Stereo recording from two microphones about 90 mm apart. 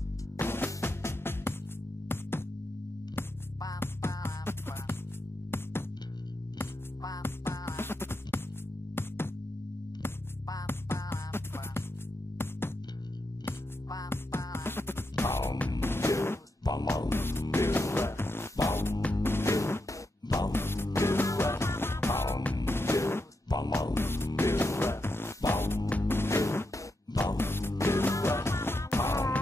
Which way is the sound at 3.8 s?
25° left (ahead or behind).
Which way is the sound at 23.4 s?
50° left (ahead or behind).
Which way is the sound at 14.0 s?
25° left (ahead or behind).